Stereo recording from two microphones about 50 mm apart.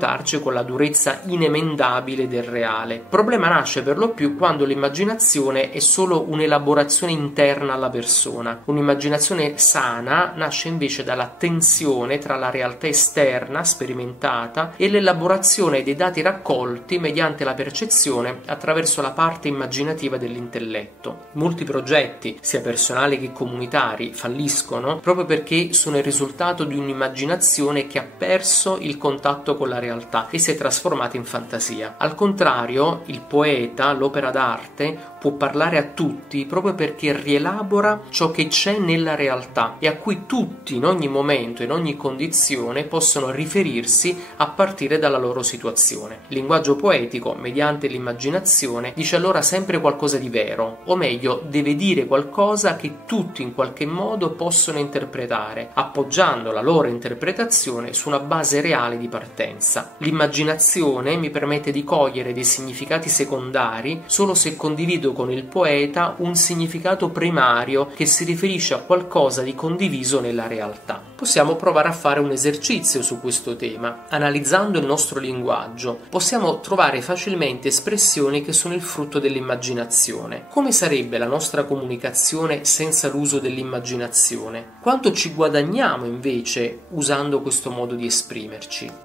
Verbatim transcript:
con la durezza inemendabile del reale. Il problema nasce per lo più quando l'immaginazione è solo un'elaborazione interna alla persona. Un'immaginazione sana nasce invece dalla tensione tra la realtà esterna sperimentata e l'elaborazione dei dati raccolti mediante la percezione attraverso la parte immaginativa dell'intelletto. Molti progetti, sia personali che comunitari, falliscono proprio perché sono il risultato di un'immaginazione che ha perso il contatto con la realtà e si è trasformata in fantasia. Al contrario, il poeta, l'opera d'arte, può parlare a tutti proprio perché rielabora ciò che c'è nella realtà e a cui tutti in ogni momento, in ogni condizione possono riferirsi a partire dalla loro situazione. Il linguaggio poetico, mediante l'immaginazione, dice allora sempre qualcosa di vero, o meglio, deve dire qualcosa che tutti in qualche modo possono interpretare, appoggiando la loro interpretazione su una base reale di partenza. L'immaginazione mi permette di cogliere dei significati secondari solo se condivido con il poeta un significato primario che si riferisce a qualcosa di condiviso nella realtà. Possiamo provare a fare un esercizio su questo tema. Analizzando il nostro linguaggio, possiamo trovare facilmente espressioni che sono il frutto dell'immaginazione. Come sarebbe la nostra comunicazione senza l'uso dell'immaginazione? Quanto ci guadagniamo invece usando questo modo di esprimerci?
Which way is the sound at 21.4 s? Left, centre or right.
Centre.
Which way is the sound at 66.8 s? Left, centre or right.
Centre.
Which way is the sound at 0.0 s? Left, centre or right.
Centre.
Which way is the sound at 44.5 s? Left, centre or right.
Centre.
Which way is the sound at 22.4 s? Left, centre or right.
Centre.